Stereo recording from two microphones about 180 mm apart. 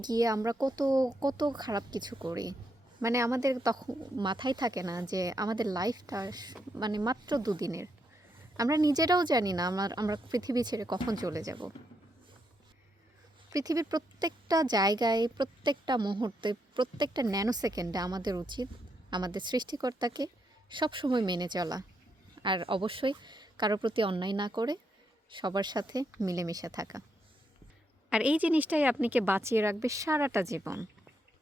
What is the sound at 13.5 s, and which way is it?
Speech, 20° right (ahead or behind).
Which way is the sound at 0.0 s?
20° right (ahead or behind).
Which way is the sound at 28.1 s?
5° right (ahead or behind).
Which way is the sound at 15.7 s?
25° right (ahead or behind).